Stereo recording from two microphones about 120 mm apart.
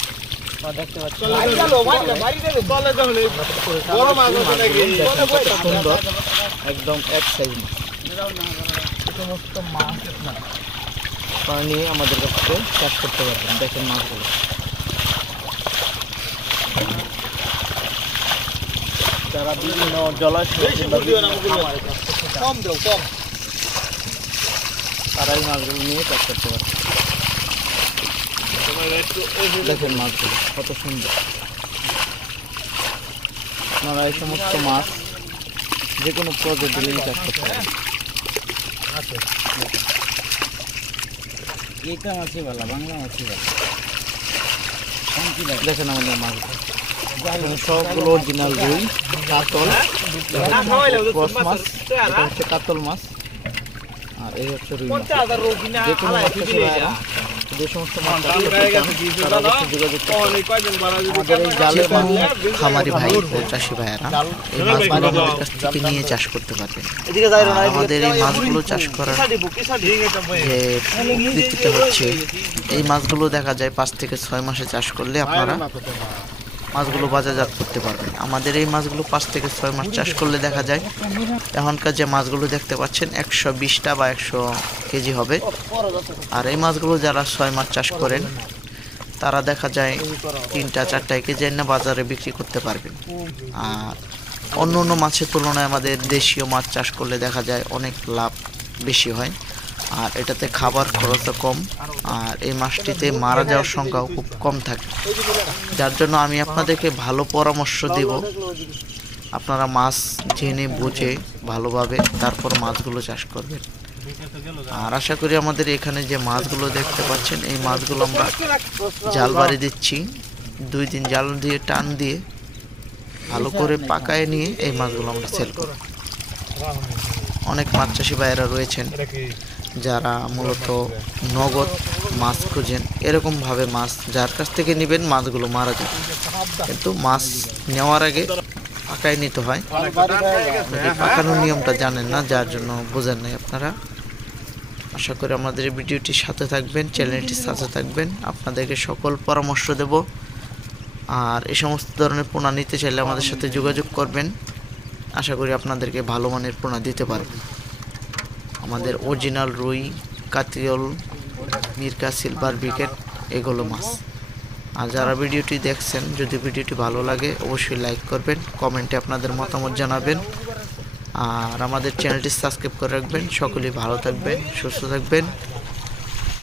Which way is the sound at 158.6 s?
Centre (ahead or behind).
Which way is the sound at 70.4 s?
Centre (ahead or behind).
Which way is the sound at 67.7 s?
Centre (ahead or behind).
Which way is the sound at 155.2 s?
Centre (ahead or behind).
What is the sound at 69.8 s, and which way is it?
Speech, 20° left (ahead or behind).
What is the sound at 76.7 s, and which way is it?
Speech, centre (ahead or behind).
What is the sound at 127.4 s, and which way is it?
Speech, centre (ahead or behind).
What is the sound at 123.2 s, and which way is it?
Speech, centre (ahead or behind).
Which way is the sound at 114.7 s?
Centre (ahead or behind).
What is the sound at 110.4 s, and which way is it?
Speech, centre (ahead or behind).